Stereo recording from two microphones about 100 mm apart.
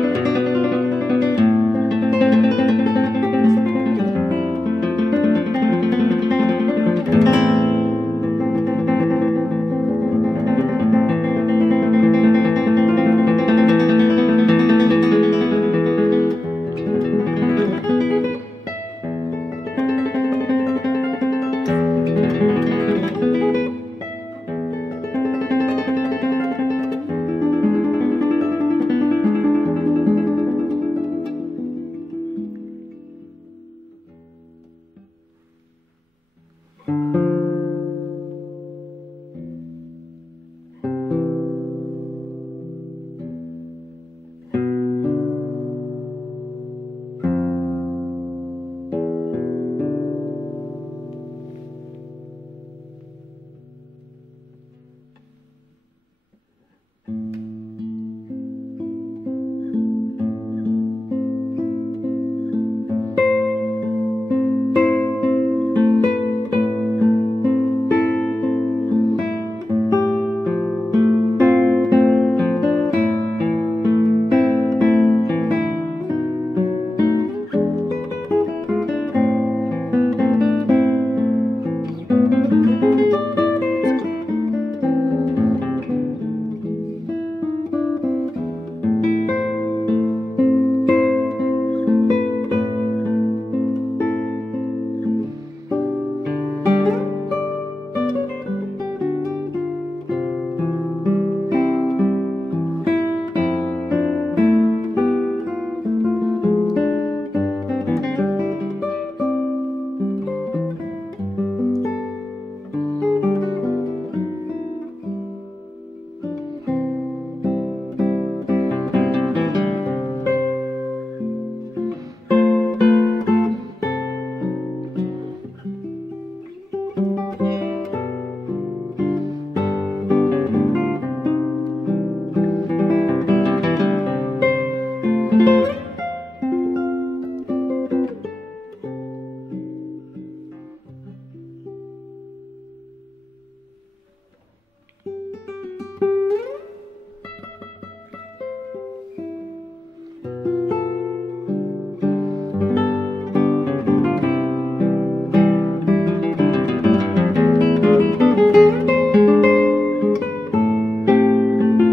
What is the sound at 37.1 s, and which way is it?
Music, centre (ahead or behind).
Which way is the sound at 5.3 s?
Centre (ahead or behind).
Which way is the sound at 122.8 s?
Centre (ahead or behind).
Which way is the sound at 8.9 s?
Centre (ahead or behind).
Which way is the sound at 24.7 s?
30° left (ahead or behind).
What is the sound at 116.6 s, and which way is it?
Music, centre (ahead or behind).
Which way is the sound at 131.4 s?
15° left (ahead or behind).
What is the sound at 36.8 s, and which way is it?
Music, 20° left (ahead or behind).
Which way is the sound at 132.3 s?
5° right (ahead or behind).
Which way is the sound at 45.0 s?
Centre (ahead or behind).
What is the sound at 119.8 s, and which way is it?
Music, 20° left (ahead or behind).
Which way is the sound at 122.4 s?
15° left (ahead or behind).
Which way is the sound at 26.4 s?
Centre (ahead or behind).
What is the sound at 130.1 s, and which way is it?
Music, centre (ahead or behind).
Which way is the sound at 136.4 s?
5° left (ahead or behind).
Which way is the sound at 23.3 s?
Centre (ahead or behind).